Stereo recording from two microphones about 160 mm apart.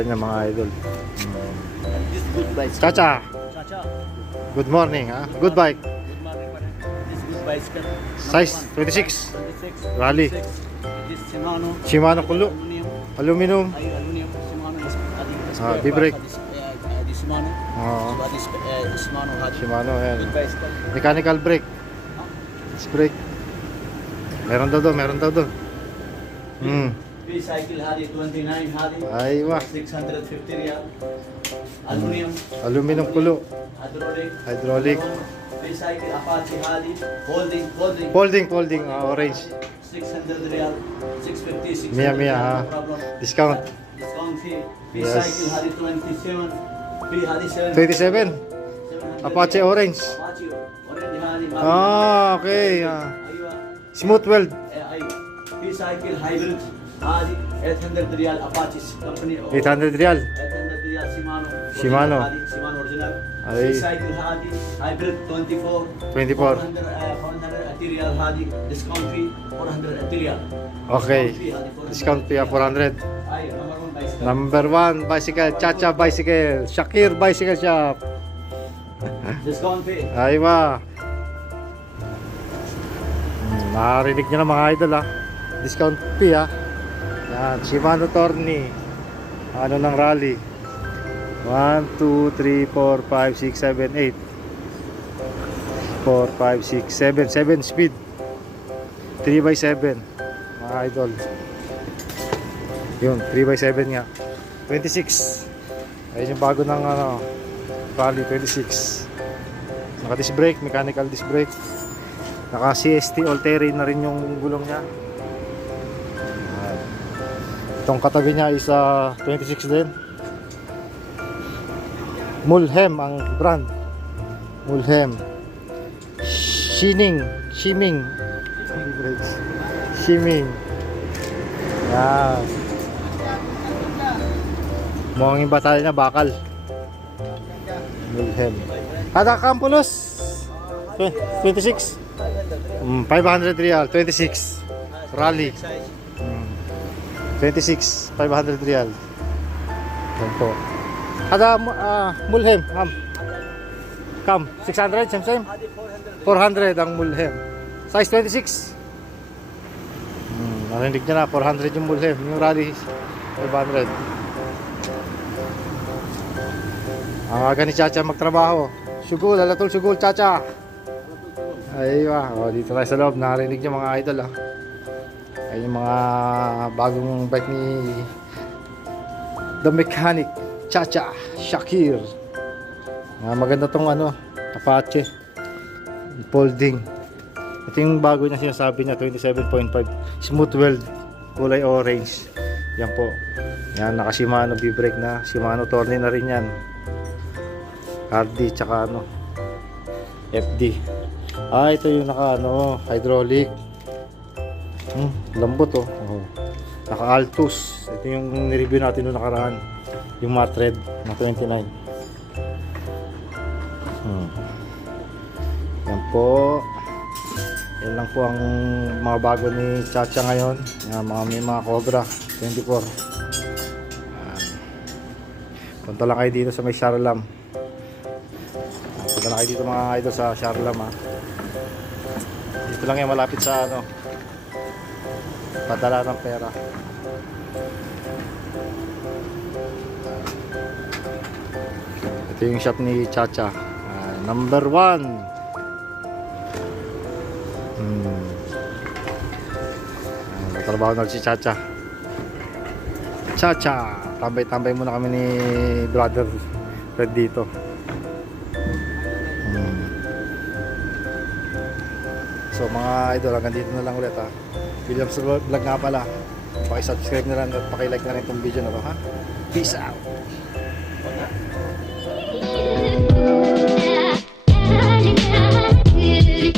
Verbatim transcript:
Yan mga idol. This good bicycle. Chacha. Chacha. Good morning, ha? Good bike. Good morning. This good bicycle. Size twenty-six. twenty-six. Rally. This Shimano. Shimano Kulu. Aluminum. Ay, aluminum. Shimano. Ah, D-brake. Di Shimano. Oh. Di Shimano. Shimano, yan. Good bicycle. Mechanical brake. Disc brake. Meron daw doon, meron daw doon. Hmm. Cycle hari twenty-nine hari. Aywa. six hundred fifty riyal. Aluminum. Aluminum kulo. Hydraulic. Hydraulic. Cycle Apache hari. Folding, folding. Folding, folding. Uh, orange. six hundred riyal. six fifty, six hundred. Mia, mia, ha. Discount. Discount fee. Yes. Cycle hari twenty-seven. Fee hari seven. twenty-seven. Apache orange. Apache orange hari. Ah, okay. Uh, smooth weld. Aywa. Cycle hybrid. Hari eight hundred riyal Apache company. eight hundred riyal. eight hundred riyal Shimano. Shimano. Shimano original. Ay. Cycle Hari hybrid twenty-four. twenty-four. four hundred eighty riyal Hari discount fee four hundred eighty riyal. Okay. Discount fee four hundred. Ay, number one bicycle. Number one bicycle, Chacha bicycle, Shakir bicycle shop. Discount fee. Aywa. Hmm, narinig niyo na mga idol, ha. Discount fee, ha. Yan, Shimano Tourney. Ano ng rally? one, two, three, four, five, six, seven, eight. four, five, six, seven. seven speed. three by seven. Mga idol. Yun, three by seven nga. twenty-six. Ayun yung bago ng ano, rally, twenty-six. Naka disc brake, mechanical disc brake. Naka C S T all terrain na rin yung gulong niya. Itong katabi niya is uh, twenty-six din. Mulhem ang brand. Mulhem. Shining, Shiming. Shiming. Yan. Mukhang yung batalya na bakal. Mulhem. Kada kampulos. twenty-six. Mm, five hundred riyal, twenty-six. Rally. twenty-six, five hundred riyal. Yan po. Kada uh, Mulhem, ham. Kam, six hundred, same same. four hundred ang Mulhem. Size twenty-six. Hmm, narinig niya na, four hundred yung Mulhem. Yung Rally, five hundred. Ang aga ni Chacha magtrabaho. Sugul, alatol sugul, Chacha. Aywa, o, dito tayo sa loob. Narinig niya mga idol, ha. Ay yung mga bagong bike ni The Mechanic Chacha Shakir. Ah, maganda tong ano, Apache folding. Ito yung bago niya sinasabi niya, twenty-seven point five smooth weld, kulay orange. Yan po. Yan, naka Shimano B-brake na. Shimano Tourney na rin yan. R D tsaka ano F D. Ah, ito yung naka ano, hydraulic. Hmm, lambot, oh. Oh. Naka Altus. Ito yung ni-review natin noong nakaraan. Yung matte red na twenty-nine. Hmm. Yan po. Yan lang po ang mga bago ni Chacha ngayon. Yan, mga, may mga Cobra twenty-four. Yan. Punta lang kayo dito sa may Sharlam. Punta lang kayo dito mga idol sa Sharlam, ha. Dito lang yan, malapit sa ano, padala ng pera. Ito yung shop ni Chacha. Uh, number one. Hmm. Uh, trabaho na si Chacha. Chacha. Tambay-tambay muna kami ni brother Fred dito. Hmm. So mga idol, hanggang dito na lang ulit, ha. Williams Vlog nga pala. Paki-subscribe na lang at paki-like na rin itong video na to, ha. Peace out.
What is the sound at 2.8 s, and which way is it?
Speech, 20° left (ahead or behind).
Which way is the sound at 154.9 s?
30° left (ahead or behind).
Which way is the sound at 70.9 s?
Centre (ahead or behind).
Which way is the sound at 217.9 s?
Centre (ahead or behind).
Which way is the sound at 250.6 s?
Centre (ahead or behind).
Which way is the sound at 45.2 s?
65° left (ahead or behind).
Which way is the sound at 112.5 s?
20° left (ahead or behind).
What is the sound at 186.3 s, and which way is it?
Speech, 20° left (ahead or behind).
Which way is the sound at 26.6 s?
10° left (ahead or behind).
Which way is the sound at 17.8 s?
Centre (ahead or behind).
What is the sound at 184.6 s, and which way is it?
Speech, 40° left (ahead or behind).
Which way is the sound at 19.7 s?
Centre (ahead or behind).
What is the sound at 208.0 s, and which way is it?
Speech, 30° left (ahead or behind).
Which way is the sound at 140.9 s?
40° left (ahead or behind).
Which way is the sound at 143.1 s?
5° left (ahead or behind).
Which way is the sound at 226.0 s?
10° left (ahead or behind).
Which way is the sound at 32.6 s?
10° right (ahead or behind).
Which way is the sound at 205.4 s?
25° left (ahead or behind).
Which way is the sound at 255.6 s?
5° left (ahead or behind).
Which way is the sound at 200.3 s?
30° left (ahead or behind).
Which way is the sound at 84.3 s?
10° left (ahead or behind).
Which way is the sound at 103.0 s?
20° left (ahead or behind).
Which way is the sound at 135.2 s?
40° left (ahead or behind).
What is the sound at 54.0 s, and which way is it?
Speech, 20° left (ahead or behind).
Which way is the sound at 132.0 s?
10° left (ahead or behind).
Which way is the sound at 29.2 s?
Centre (ahead or behind).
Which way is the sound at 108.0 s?
5° left (ahead or behind).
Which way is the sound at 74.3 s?
Centre (ahead or behind).